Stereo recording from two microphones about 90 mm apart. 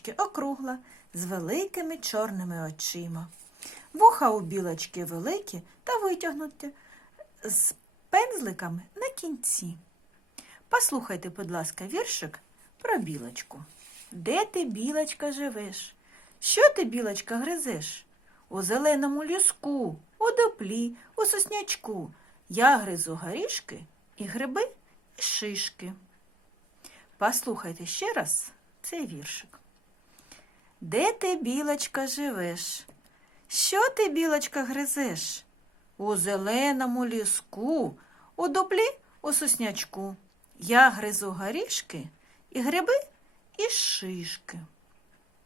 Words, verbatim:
округла, з великими чорними очима. Вуха у білочки великі та витягнуті, з пензликами на кінці. Послухайте, будь ласка, віршик про білочку. Де ти, білочка, живеш? Що ти, білочка, гризеш? У зеленому ліску, у дуплі, у соснячку. Я гризу горішки і гриби, і шишки. Послухайте ще раз цей віршик. Де ти, білочка, живеш? Що ти, білочка, гризеш? У зеленому ліску, у дуплі, у соснячку. Я гризу горішки і гриби, і шишки.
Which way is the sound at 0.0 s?
30° right (ahead or behind).